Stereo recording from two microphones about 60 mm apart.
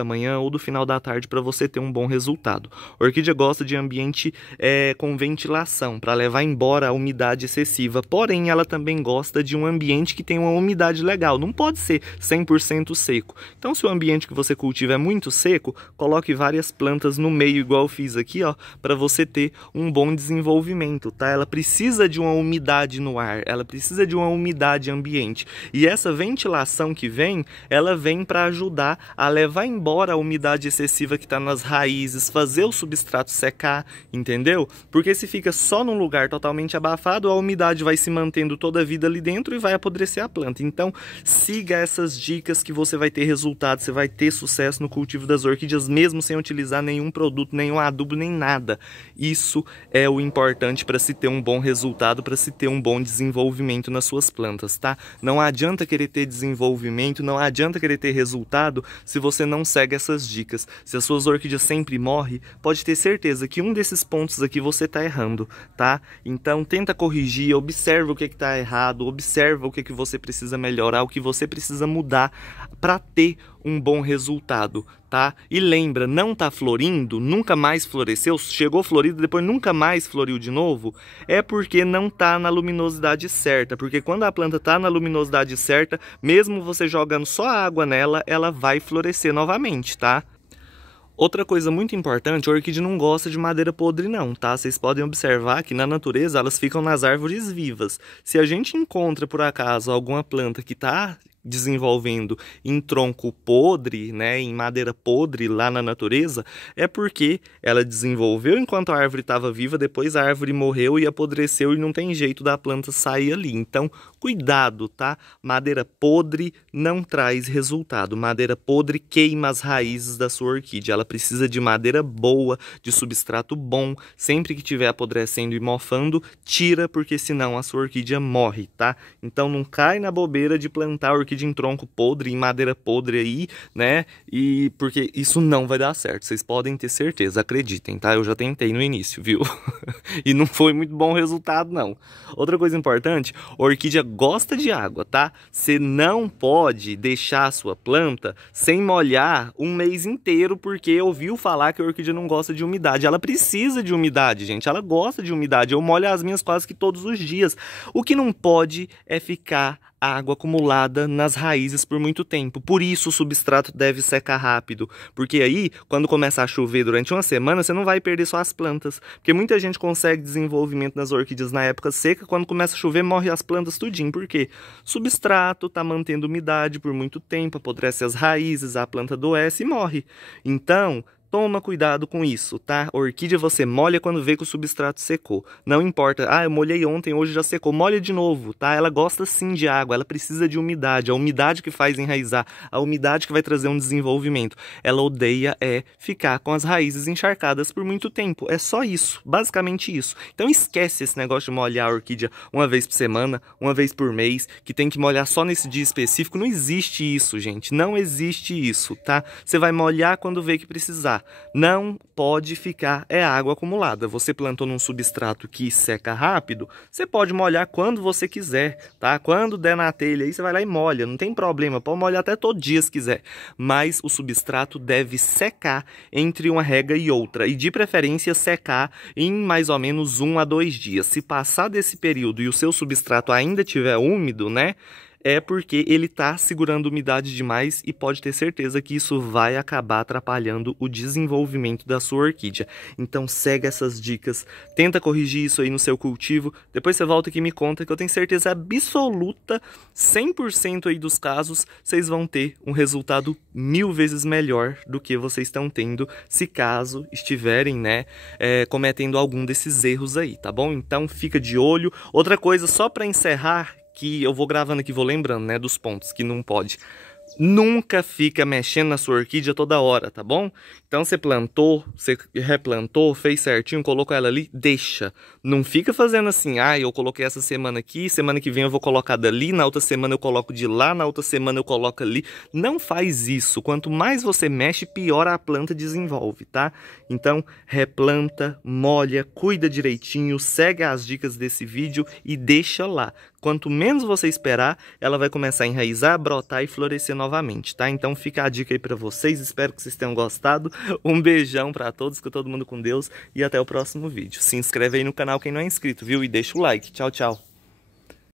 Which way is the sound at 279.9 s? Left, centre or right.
Centre.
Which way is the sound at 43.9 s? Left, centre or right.
Right.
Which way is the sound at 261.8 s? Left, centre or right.
Right.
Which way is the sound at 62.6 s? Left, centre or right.
Right.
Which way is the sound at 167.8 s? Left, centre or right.
Centre.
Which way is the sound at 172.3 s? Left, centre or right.
Centre.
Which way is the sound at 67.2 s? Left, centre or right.
Right.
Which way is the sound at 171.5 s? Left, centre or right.
Right.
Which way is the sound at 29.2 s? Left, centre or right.
Centre.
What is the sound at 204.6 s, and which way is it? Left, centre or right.
Speech, centre.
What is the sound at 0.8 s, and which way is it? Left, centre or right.
Speech, centre.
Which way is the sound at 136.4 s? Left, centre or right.
Right.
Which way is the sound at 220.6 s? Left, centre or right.
Right.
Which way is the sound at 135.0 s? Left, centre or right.
Right.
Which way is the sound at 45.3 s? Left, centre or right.
Centre.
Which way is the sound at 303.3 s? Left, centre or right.
Right.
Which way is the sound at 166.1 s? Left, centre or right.
Centre.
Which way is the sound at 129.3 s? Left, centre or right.
Right.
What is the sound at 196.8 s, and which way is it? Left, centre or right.
Speech, right.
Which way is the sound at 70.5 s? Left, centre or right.
Right.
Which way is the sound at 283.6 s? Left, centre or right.
Centre.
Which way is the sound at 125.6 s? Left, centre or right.
Centre.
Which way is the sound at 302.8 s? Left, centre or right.
Right.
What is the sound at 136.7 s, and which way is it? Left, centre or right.
Speech, right.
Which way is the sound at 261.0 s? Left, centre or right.
Right.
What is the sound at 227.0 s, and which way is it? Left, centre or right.
Speech, right.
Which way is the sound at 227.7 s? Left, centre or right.
Centre.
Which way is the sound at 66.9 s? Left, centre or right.
Right.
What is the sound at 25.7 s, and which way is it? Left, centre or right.
Speech, centre.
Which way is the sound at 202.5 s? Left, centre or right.
Centre.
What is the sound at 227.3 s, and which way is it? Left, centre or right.
Speech, right.